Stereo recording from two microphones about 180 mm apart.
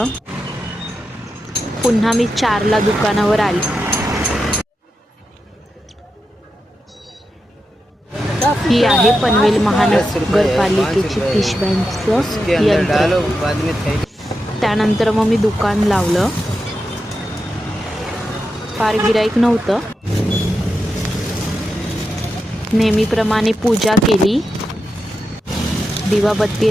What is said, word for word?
पुन्हा मी चारला दुकानावर आले. ही आहे पनवेल महानगरपालिकेची पिशव्यांचं यंत्र. त्यानंतर मग मी दुकान लावलं. फार गिराईक नव्हतं. नेहमीप्रमाणे पूजा केली. दिवाबत्ती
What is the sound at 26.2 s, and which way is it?
Speech, centre (ahead or behind).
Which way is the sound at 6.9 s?
Centre (ahead or behind).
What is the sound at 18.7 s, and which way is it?
Speech, centre (ahead or behind).